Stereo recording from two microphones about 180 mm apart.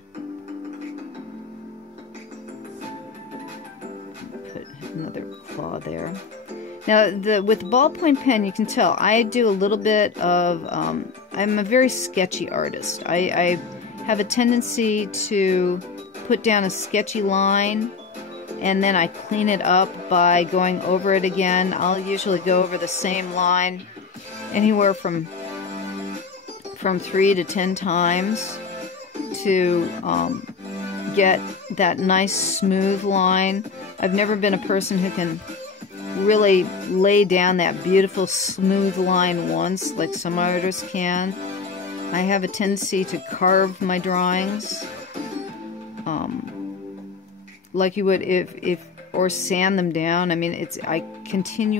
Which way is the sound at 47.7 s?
40° left (ahead or behind).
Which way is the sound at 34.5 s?
35° left (ahead or behind).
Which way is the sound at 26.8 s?
40° left (ahead or behind).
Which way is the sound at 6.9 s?
40° left (ahead or behind).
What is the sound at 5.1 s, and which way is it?
Music, 40° left (ahead or behind).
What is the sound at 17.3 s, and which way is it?
Speech, 40° left (ahead or behind).